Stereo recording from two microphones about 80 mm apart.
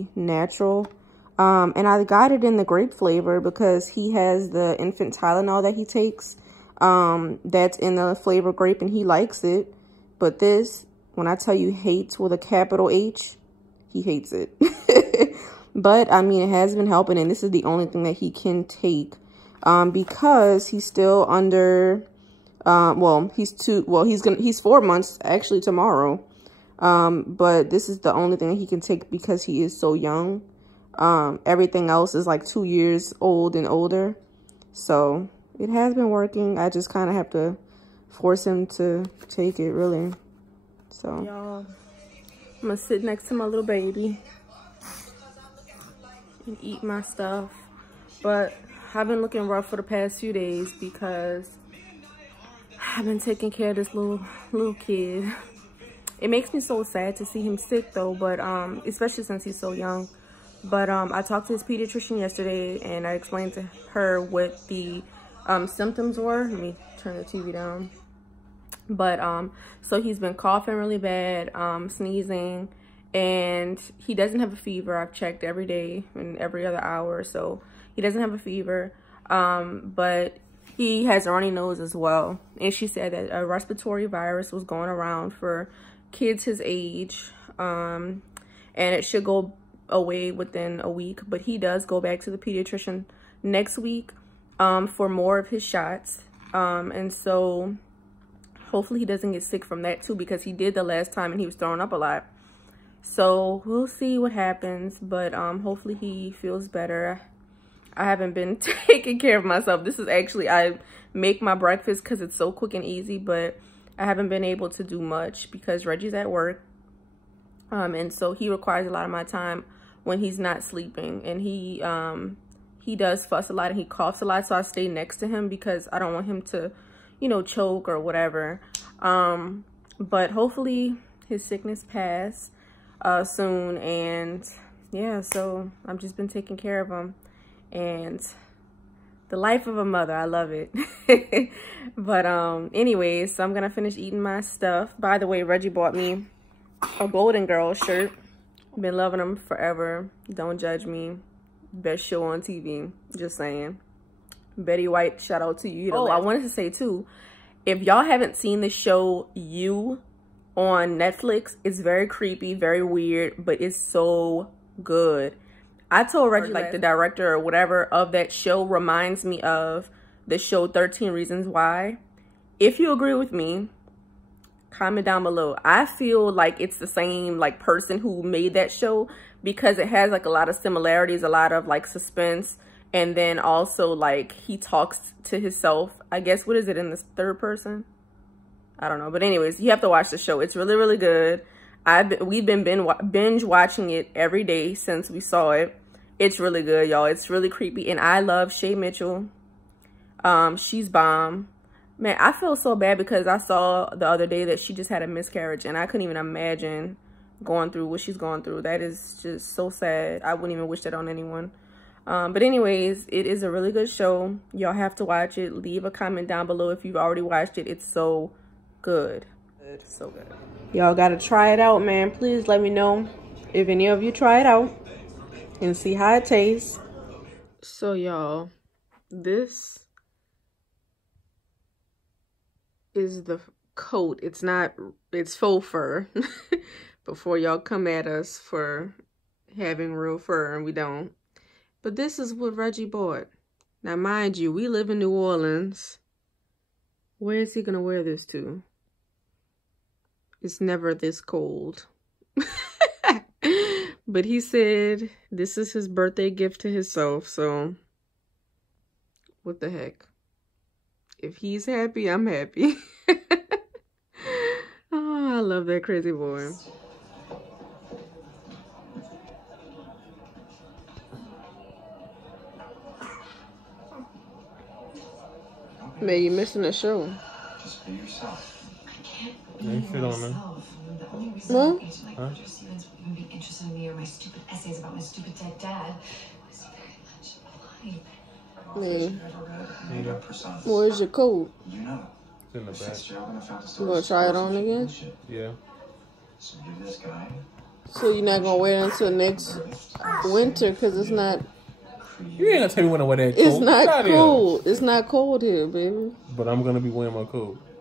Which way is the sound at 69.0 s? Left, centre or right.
Left.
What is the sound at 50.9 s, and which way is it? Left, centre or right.
Speech, left.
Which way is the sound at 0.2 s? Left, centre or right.
Right.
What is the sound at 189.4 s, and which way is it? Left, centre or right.
A woman's voice, left.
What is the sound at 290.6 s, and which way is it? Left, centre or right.
A woman's voice, right.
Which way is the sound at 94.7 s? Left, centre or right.
Left.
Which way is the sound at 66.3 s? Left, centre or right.
Left.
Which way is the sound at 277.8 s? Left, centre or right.
Left.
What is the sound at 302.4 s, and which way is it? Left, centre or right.
Speech, right.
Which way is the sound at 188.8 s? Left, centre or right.
Left.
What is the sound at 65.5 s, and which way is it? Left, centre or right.
Speech, left.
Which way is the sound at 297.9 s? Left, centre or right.
Right.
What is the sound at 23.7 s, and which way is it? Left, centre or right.
Speech, right.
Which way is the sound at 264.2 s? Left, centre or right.
Centre.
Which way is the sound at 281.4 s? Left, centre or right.
Right.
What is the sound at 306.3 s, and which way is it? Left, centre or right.
Speech, right.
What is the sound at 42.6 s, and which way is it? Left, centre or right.
A woman's voice, left.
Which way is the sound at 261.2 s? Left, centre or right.
Centre.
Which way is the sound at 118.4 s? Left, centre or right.
Left.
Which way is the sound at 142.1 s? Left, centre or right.
Left.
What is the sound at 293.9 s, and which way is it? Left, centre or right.
Speech, right.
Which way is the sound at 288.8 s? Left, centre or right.
Right.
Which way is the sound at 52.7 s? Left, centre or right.
Left.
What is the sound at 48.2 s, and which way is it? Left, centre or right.
Speech, left.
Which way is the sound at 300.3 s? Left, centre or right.
Right.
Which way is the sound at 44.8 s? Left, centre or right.
Centre.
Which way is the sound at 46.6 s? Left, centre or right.
Centre.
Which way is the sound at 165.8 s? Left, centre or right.
Left.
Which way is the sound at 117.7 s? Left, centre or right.
Left.